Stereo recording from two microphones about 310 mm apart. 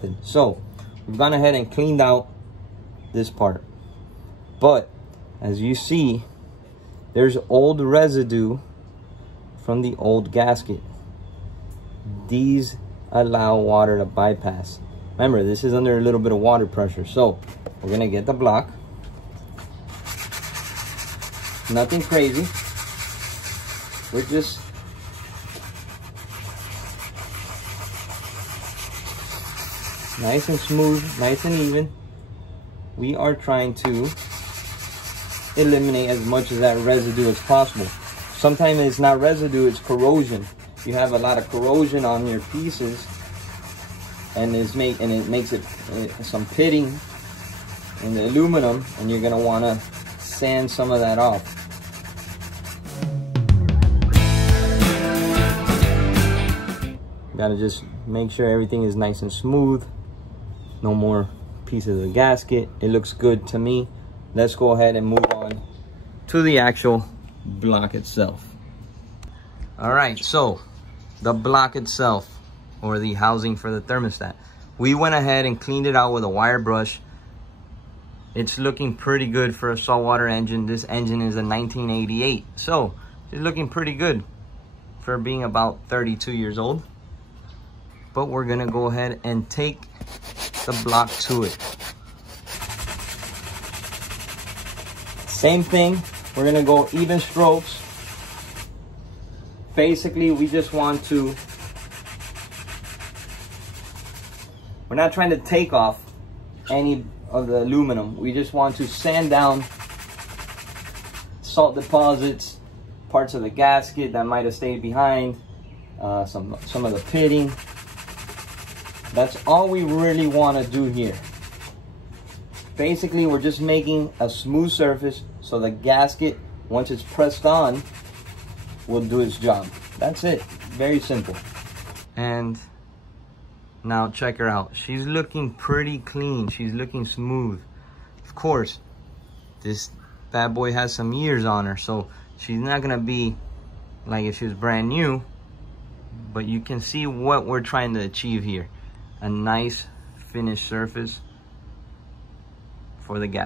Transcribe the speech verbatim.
So we've gone ahead and cleaned out this part, but as you see, there's old residue from the old gasket. These allow water to bypass. Remember, this is under a little bit of water pressure. So we're gonna get the block. Nothing crazy. We're just nice and smooth, nice and even. We are trying to eliminate as much of that residue as possible. Sometimes it's not residue, it's corrosion. You have a lot of corrosion on your pieces, and it's make and it makes it uh, some pitting in the aluminum, and you're gonna want to sand some of that off. Gotta just make sure everything is nice and smooth. No more pieces of gasket. It looks good to me. Let's go ahead and move on to the actual block itself. All right, so the block itself, or the housing for the thermostat, we went ahead and cleaned it out with a wire brush. It's looking pretty good for a saltwater engine. This engine is a nineteen eighty-eight, so it's looking pretty good for being about thirty-two years old. But we're gonna go ahead and take the block to it. Same thing, we're gonna go even strokes. Basically, we just want to, we're not trying to take off any of the aluminum. We just want to sand down salt deposits, parts of the gasket that might have stayed behind, uh, some, some of the pitting. That's all we really want to do here. Basically, we're just making a smooth surface so the gasket, once it's pressed on, will do its job. That's it. Very simple. And now check her out. She's looking pretty clean. She's looking smooth. Of course, this bad boy has some years on her, so she's not going to be like if she was brand new. But you can see what we're trying to achieve here. A nice finished surface for the gas.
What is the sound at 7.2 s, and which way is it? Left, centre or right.
Speech, centre.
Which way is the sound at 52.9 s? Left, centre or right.
Centre.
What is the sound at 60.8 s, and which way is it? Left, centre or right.
Speech, centre.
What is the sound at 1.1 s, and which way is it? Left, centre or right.
Speech, centre.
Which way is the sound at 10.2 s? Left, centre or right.
Centre.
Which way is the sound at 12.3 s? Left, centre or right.
Centre.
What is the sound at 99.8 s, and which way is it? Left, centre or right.
Speech, centre.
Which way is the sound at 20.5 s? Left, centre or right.
Centre.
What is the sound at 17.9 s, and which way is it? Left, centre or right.
Speech, centre.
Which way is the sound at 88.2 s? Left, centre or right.
Centre.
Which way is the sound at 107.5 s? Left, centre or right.
Centre.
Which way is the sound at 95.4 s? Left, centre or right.
Centre.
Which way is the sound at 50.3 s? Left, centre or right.
Centre.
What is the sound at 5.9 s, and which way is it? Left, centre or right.
Speech, centre.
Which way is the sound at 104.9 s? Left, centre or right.
Centre.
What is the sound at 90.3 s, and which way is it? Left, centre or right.
Rub, centre.